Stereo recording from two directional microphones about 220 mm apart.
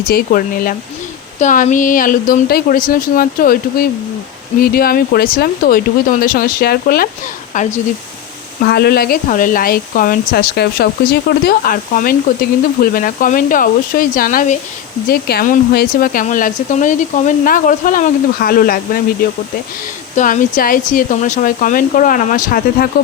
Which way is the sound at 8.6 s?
45° left (ahead or behind).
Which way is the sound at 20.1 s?
35° left (ahead or behind).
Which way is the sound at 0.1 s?
40° left (ahead or behind).